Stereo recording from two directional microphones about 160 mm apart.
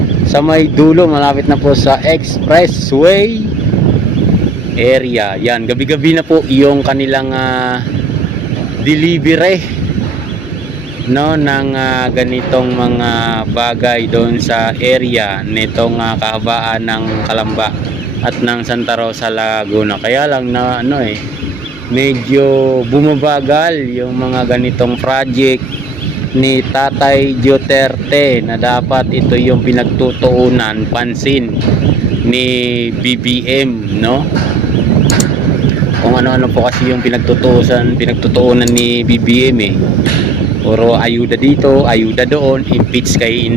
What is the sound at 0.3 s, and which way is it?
Speech, 20° left (ahead or behind).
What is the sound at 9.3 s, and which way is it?
Speech, 10° right (ahead or behind).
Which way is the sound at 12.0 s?
5° left (ahead or behind).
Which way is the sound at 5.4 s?
5° right (ahead or behind).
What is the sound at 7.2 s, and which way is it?
Speech, 40° right (ahead or behind).